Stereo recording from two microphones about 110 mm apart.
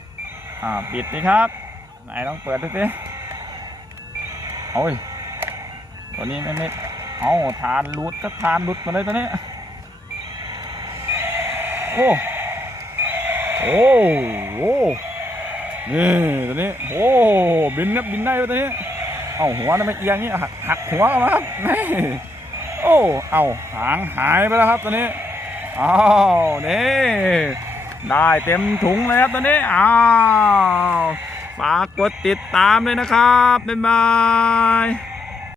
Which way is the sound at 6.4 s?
25° right (ahead or behind).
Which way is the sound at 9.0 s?
15° right (ahead or behind).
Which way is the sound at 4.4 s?
30° right (ahead or behind).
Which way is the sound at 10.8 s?
25° right (ahead or behind).